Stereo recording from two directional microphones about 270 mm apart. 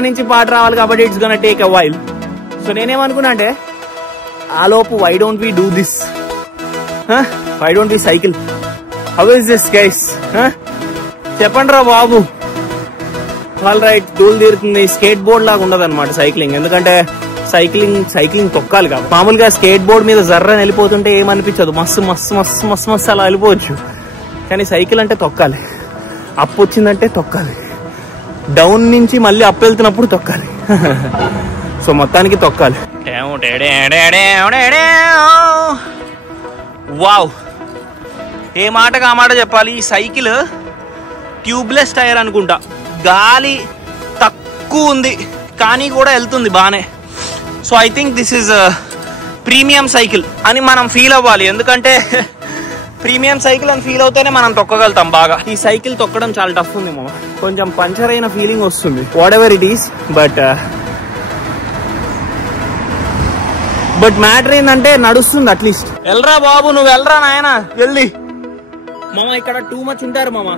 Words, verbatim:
నుంచి పాట రావాలి కాబట్టి it's gonna take a while. So నేనేమనుకున్నా అంటే ఆ లోపు why don't we do this, why don't we cycle, how is this guys, చెప్పండి రా బాబు. ఆల్ రైట్, దూలు తీరుతుంది. స్కేట్ బోర్డ్ లాగా ఉండదు అనమాట సైక్లింగ్, ఎందుకంటే సైక్లింగ్ సైక్లింగ్ తొక్కాలి కాబట్టి. మామూలుగా స్కేట్ బోర్డ్ మీద జర్రని వెళ్ళిపోతుంటే ఏమనిపించదు, మస్తు మస్తు మస్తు మస్తు మస్తు అలా వెళ్ళిపోవచ్చు. కానీ సైకిల్ అంటే తొక్కాలి, అప్పు వచ్చిందంటే తొక్కాలి, డౌన్ నుంచి మళ్ళీ అప్పు వెళ్తున్నప్పుడు తొక్కాలి. సో మొత్తానికి తొక్కాలి. వావ్, ఏ మాటకు ఆ మాట చెప్పాలి. ఈ సైకిల్ ట్యూబ్లెస్ టైర్ అనుకుంటా, గాలి తక్కువ ఉంది కానీ కూడా వెళ్తుంది బానే. So I think this is premium cycle అని మనం ఫీల్ అవ్వాలి, ఎందుకంటే ప్రీమియం సైకిల్ అని ఫీల్ అవుతేనే మనం తొక్కగలుగుతాం బాగా. ఈ సైకిల్ తొక్కడం చాలా టఫ్ ఉంది మామ, కొంచెం పంచర్ అయిన ఫీలింగ్ వస్తుంది. What ever it is, but but matter ఏంటంటే నడుస్తుంది అట్లీస్ట్. వెళ్ళరా బాబు, నువ్వు వెళ్ళరా నాయన, వెళ్ళి మామ. ఇక్కడ టూ మచ్ ఉంటారు మామ.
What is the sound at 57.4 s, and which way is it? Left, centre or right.
Speech, centre.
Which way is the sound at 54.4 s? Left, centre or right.
Centre.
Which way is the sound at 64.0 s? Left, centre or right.
Centre.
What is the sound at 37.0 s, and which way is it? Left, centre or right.
Speech, centre.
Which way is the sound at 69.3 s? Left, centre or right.
Centre.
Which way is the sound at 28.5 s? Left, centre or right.
Centre.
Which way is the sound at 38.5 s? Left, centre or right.
Centre.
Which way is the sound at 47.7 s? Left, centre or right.
Centre.